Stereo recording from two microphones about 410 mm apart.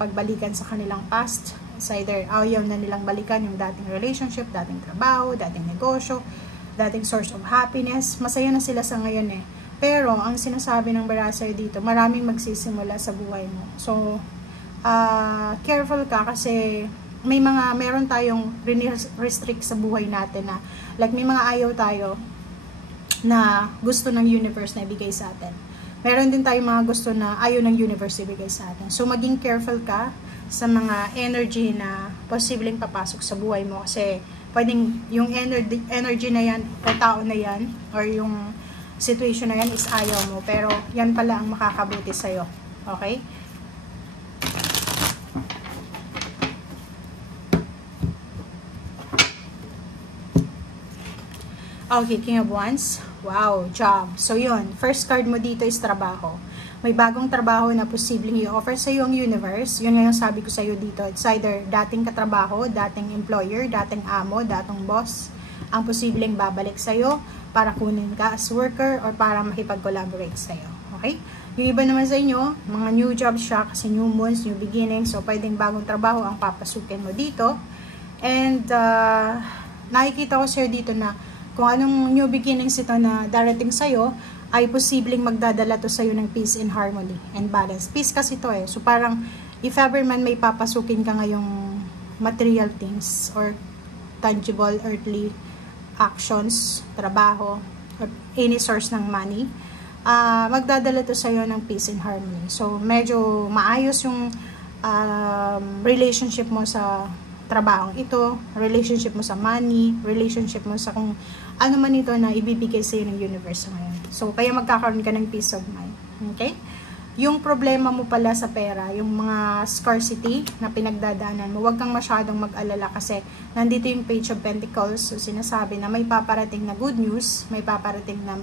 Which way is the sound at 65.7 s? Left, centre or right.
Centre.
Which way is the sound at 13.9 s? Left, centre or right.
Centre.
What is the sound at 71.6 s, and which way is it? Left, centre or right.
A woman's voice, centre.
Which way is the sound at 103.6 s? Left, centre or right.
Centre.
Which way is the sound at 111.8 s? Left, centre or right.
Centre.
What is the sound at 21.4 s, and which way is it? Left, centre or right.
A woman's voice, centre.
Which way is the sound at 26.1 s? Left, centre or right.
Centre.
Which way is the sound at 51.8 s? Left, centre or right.
Centre.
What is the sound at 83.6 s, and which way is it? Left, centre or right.
A woman's voice, right.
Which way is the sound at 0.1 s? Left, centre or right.
Centre.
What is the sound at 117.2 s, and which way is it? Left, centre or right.
A woman's voice, centre.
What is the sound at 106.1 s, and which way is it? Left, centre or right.
A man's voice, right.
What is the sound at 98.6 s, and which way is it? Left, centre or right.
A woman's voice, centre.